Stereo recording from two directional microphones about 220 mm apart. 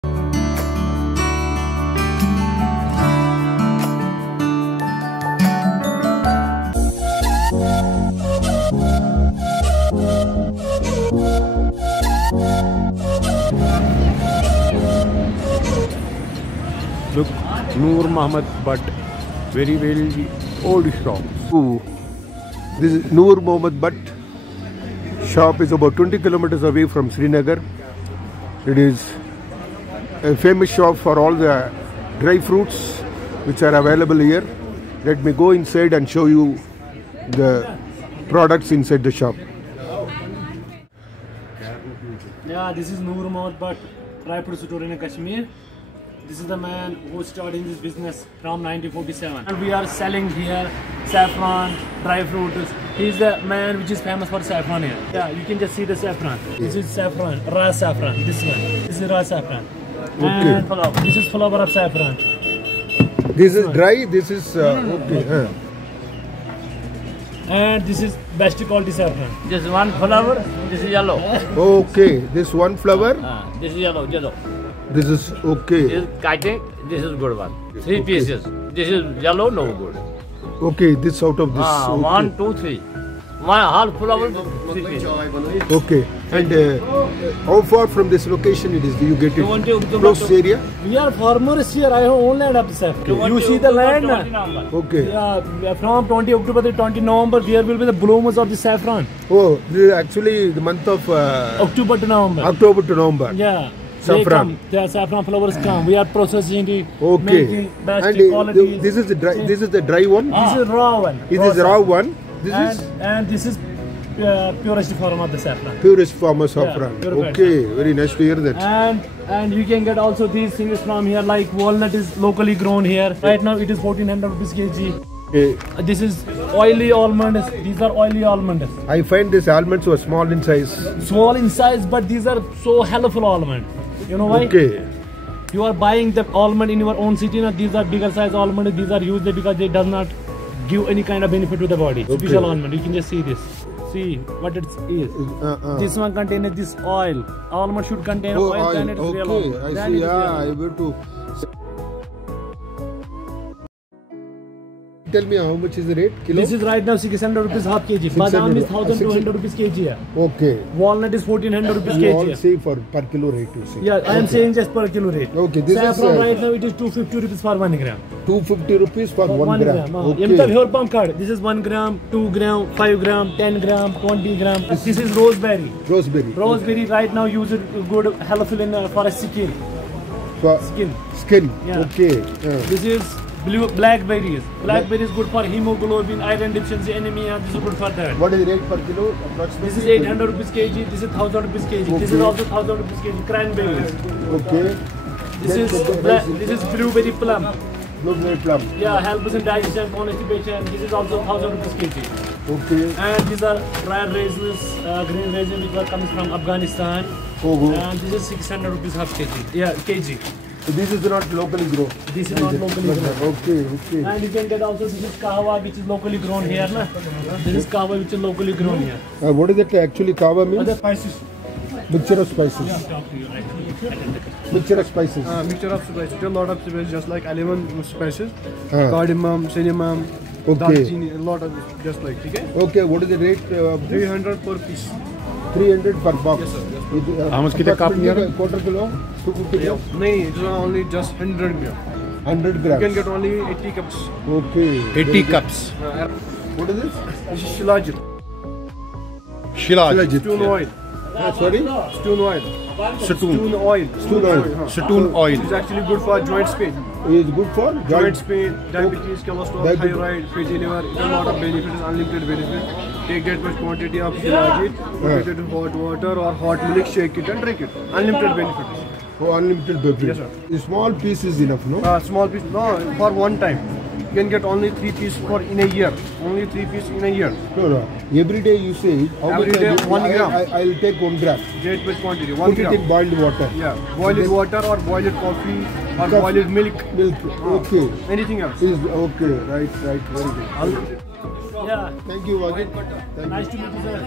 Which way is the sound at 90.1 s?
Centre (ahead or behind).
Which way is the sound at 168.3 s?
45° right (ahead or behind).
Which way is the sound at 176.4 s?
5° left (ahead or behind).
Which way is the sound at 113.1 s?
15° left (ahead or behind).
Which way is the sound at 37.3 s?
15° left (ahead or behind).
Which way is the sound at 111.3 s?
10° right (ahead or behind).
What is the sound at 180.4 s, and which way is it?
Speech, 40° right (ahead or behind).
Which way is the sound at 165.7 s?
20° right (ahead or behind).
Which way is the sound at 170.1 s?
5° left (ahead or behind).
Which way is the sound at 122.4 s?
Centre (ahead or behind).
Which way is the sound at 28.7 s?
10° left (ahead or behind).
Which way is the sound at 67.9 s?
30° left (ahead or behind).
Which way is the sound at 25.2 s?
10° left (ahead or behind).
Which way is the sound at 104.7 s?
30° left (ahead or behind).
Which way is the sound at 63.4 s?
10° right (ahead or behind).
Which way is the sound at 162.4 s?
40° right (ahead or behind).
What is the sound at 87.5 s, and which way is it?
Speech, 15° right (ahead or behind).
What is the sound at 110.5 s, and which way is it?
Speech, 15° left (ahead or behind).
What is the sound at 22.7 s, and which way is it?
A man's voice, centre (ahead or behind).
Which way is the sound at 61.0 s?
20° left (ahead or behind).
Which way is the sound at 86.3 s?
Centre (ahead or behind).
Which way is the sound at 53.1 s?
Centre (ahead or behind).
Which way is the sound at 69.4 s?
5° right (ahead or behind).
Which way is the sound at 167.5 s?
10° right (ahead or behind).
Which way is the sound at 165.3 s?
45° right (ahead or behind).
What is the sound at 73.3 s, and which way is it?
Speech, 25° left (ahead or behind).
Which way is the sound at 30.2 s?
5° left (ahead or behind).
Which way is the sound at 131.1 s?
10° left (ahead or behind).